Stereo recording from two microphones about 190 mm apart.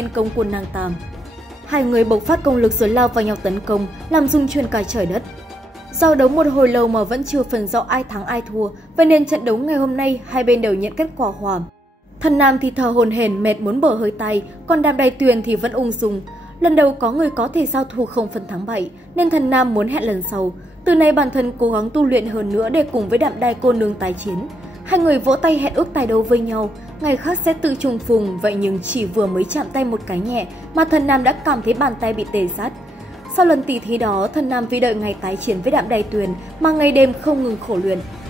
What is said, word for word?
tấn công của nàng ta. Hai người bộc phát công lực rồi lao vào nhau tấn công, làm rung chuyển cả trời đất. Giao đấu một hồi lâu mà vẫn chưa phần rõ ai thắng ai thua, vậy nên trận đấu ngày hôm nay hai bên đều nhận kết quả hòa. Thần nam thì thở hổn hển mệt muốn bở hơi tay, còn Đàm Đài Tuyền thì vẫn ung dung. Lần đầu có người có thể giao thủ không phân thắng bại, nên thần nam muốn hẹn lần sau. Từ nay bản thân cố gắng tu luyện hơn nữa để cùng với Đạm Đài cô nương tái chiến. Hai người vỗ tay hẹn ước tài đấu với nhau, ngày khác sẽ tự trùng phùng. Vậy nhưng chỉ vừa mới chạm tay một cái nhẹ mà thần nam đã cảm thấy bàn tay bị tê rát. Sau lần tỉ thí đó, thần nam vì đợi ngày tái chiến với Đạm Đài Tuyền mà ngày đêm không ngừng khổ luyện.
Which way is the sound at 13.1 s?
10° right (ahead or behind).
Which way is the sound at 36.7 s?
10° right (ahead or behind).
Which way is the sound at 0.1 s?
5° right (ahead or behind).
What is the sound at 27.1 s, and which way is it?
Speech, 70° right (ahead or behind).